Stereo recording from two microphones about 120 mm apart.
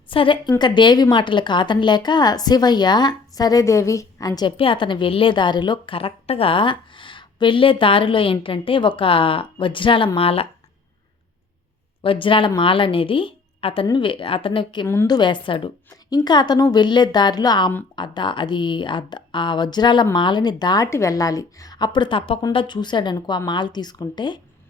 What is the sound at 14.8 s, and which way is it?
A woman's voice, 20° left (ahead or behind).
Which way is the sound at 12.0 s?
45° left (ahead or behind).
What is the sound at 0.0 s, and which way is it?
A woman's voice, 45° left (ahead or behind).